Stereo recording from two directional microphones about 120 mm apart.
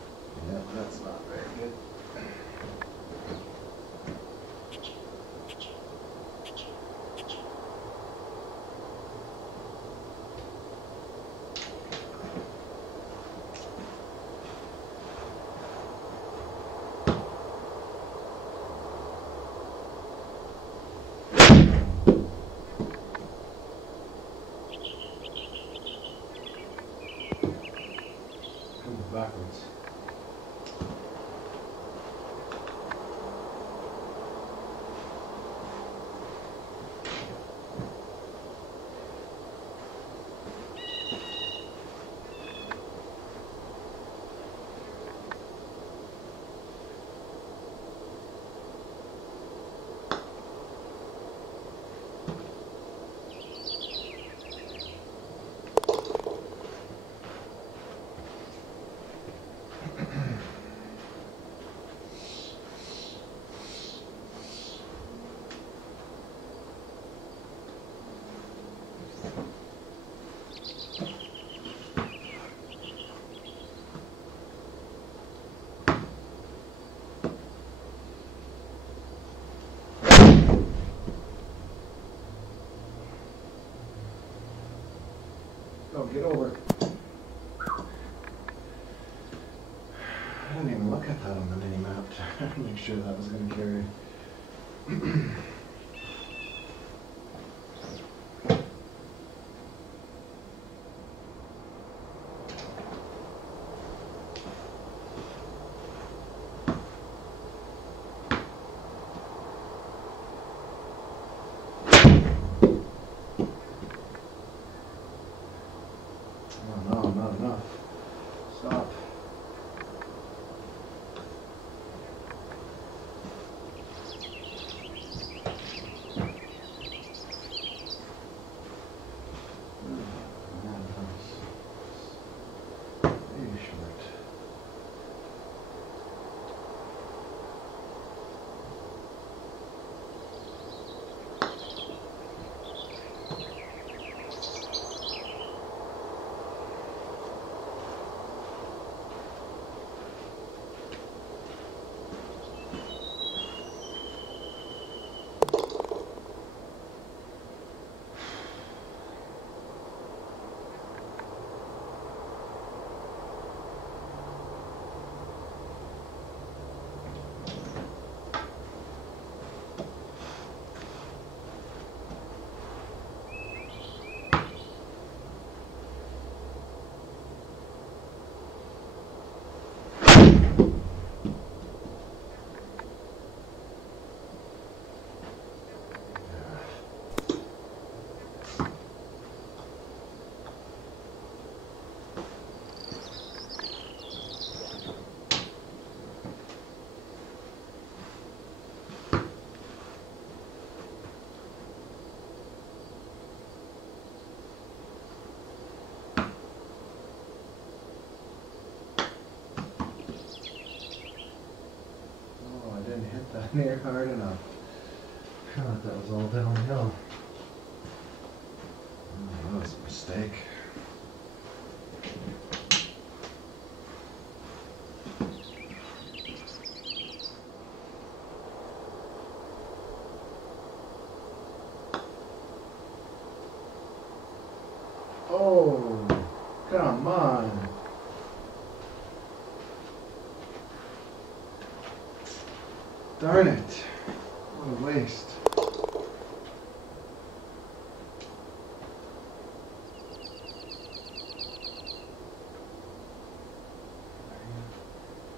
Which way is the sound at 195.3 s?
25° right (ahead or behind).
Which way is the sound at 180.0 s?
Centre (ahead or behind).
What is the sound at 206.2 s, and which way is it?
Finger snapping, 5° left (ahead or behind).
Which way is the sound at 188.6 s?
Centre (ahead or behind).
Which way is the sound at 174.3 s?
5° left (ahead or behind).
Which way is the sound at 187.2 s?
Centre (ahead or behind).